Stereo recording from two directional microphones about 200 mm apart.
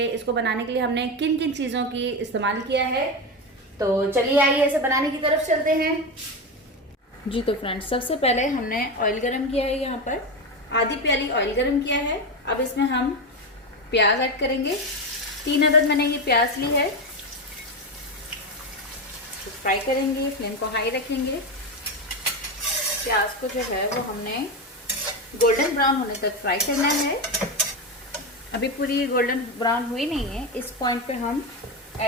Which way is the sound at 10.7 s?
60° left (ahead or behind).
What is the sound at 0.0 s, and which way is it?
A woman's voice, 60° right (ahead or behind).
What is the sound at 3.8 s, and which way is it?
A woman's voice, 10° right (ahead or behind).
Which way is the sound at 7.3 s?
25° left (ahead or behind).